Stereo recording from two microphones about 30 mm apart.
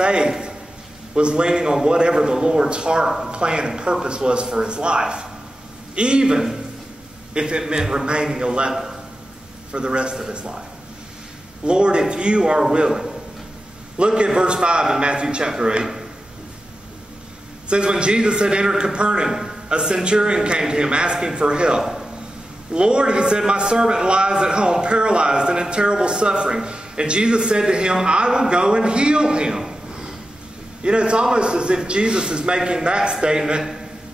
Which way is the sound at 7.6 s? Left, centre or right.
Right.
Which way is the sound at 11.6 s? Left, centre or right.
Right.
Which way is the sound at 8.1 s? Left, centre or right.
Right.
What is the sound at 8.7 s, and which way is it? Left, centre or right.
A man's voice, centre.